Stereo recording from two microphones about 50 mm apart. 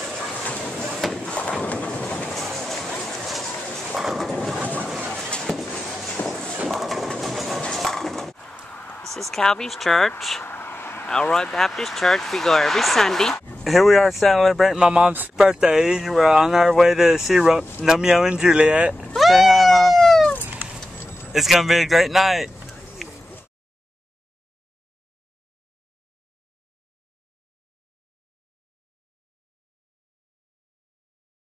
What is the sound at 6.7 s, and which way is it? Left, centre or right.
Train, centre.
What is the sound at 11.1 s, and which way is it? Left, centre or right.
Speech, centre.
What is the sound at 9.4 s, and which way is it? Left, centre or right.
Speech, centre.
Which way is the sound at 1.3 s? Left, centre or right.
Left.